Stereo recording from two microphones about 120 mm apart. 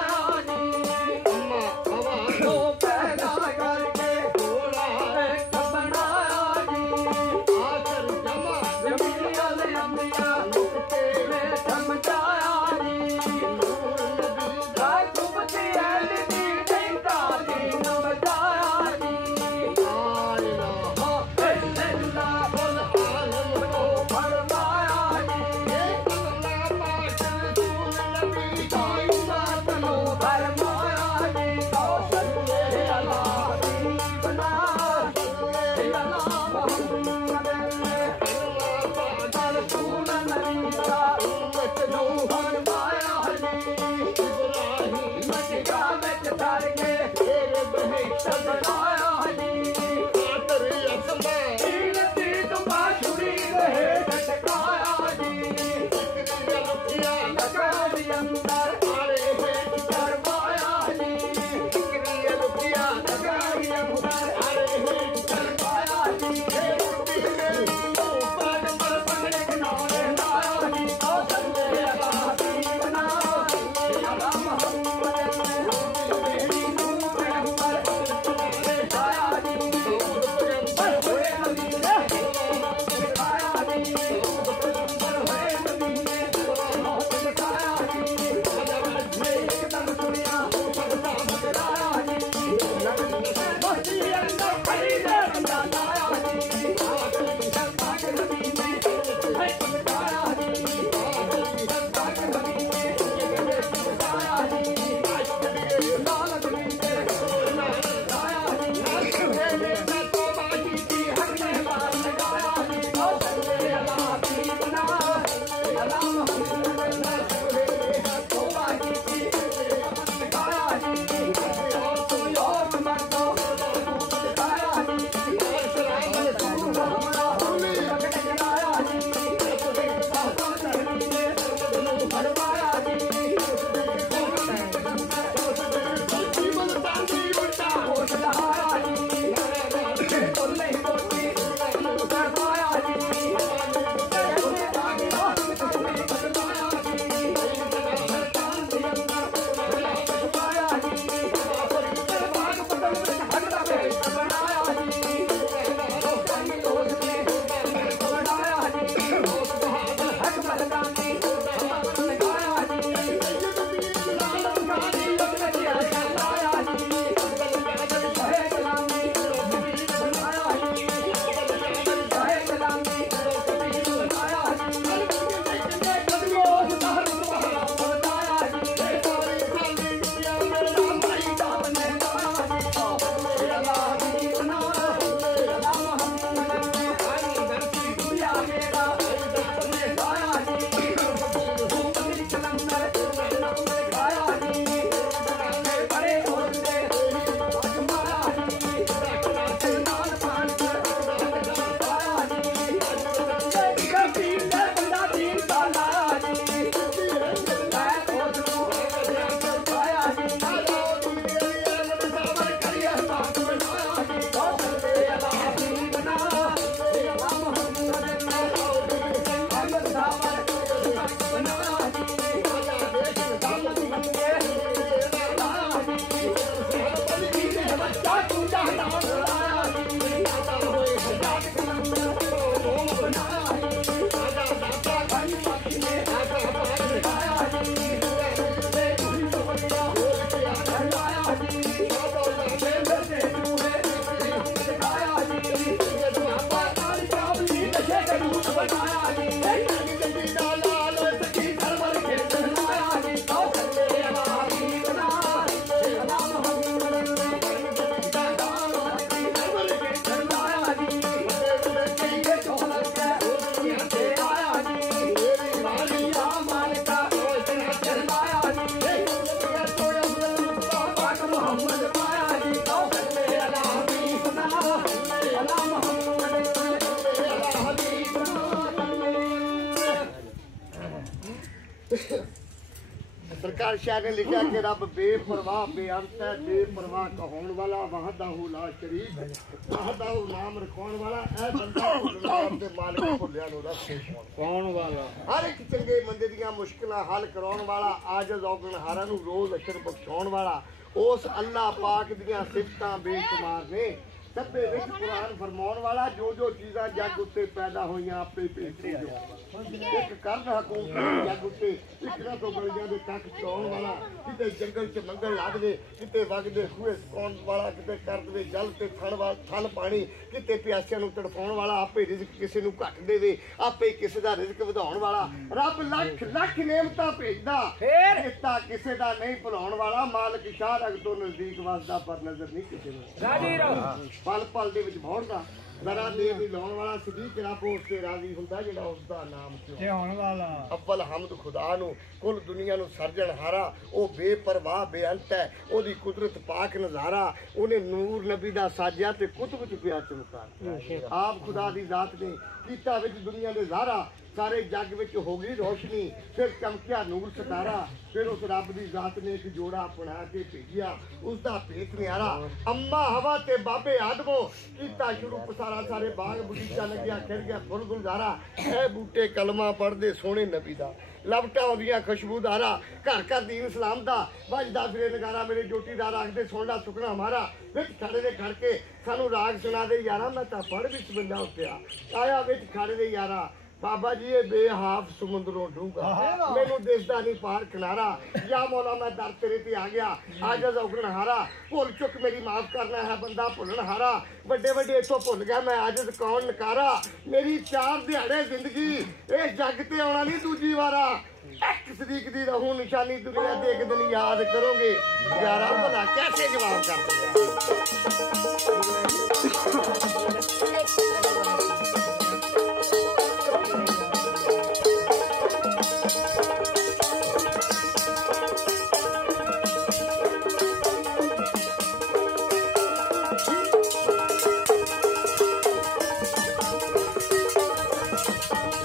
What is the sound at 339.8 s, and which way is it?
Speech, 90° right.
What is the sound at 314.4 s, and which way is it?
A man's voice, 5° right (ahead or behind).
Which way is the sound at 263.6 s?
10° right (ahead or behind).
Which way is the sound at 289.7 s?
40° right (ahead or behind).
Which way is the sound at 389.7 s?
15° right (ahead or behind).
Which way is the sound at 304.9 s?
55° left (ahead or behind).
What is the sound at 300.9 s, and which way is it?
A man's voice, 5° right (ahead or behind).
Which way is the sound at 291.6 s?
25° right (ahead or behind).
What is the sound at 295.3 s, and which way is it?
A man's voice, 25° right (ahead or behind).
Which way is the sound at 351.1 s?
10° right (ahead or behind).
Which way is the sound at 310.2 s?
Centre (ahead or behind).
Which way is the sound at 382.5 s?
10° right (ahead or behind).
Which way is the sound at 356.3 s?
5° right (ahead or behind).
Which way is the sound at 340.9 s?
10° right (ahead or behind).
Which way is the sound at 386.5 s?
10° right (ahead or behind).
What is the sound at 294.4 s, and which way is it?
Speech, 70° right (ahead or behind).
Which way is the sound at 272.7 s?
5° right (ahead or behind).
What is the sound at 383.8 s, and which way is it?
Speech, 15° right (ahead or behind).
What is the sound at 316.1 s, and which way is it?
A man's voice, 20° right (ahead or behind).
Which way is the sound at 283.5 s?
Centre (ahead or behind).